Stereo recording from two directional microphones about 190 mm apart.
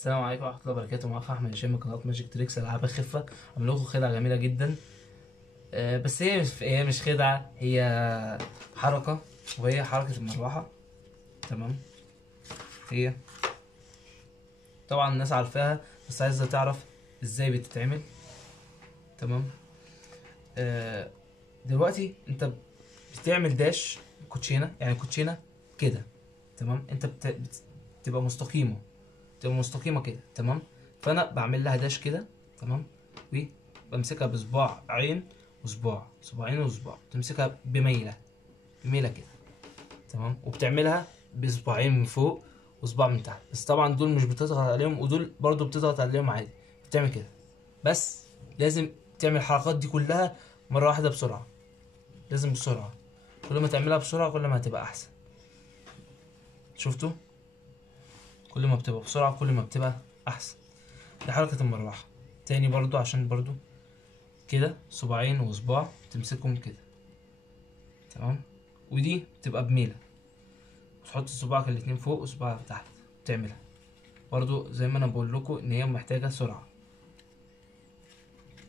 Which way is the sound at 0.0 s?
5° left (ahead or behind).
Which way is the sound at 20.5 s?
Centre (ahead or behind).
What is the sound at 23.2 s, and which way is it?
Speech, 10° left (ahead or behind).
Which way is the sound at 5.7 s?
5° left (ahead or behind).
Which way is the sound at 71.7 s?
15° left (ahead or behind).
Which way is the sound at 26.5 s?
15° left (ahead or behind).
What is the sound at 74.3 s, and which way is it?
Speech, 15° left (ahead or behind).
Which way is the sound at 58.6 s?
15° left (ahead or behind).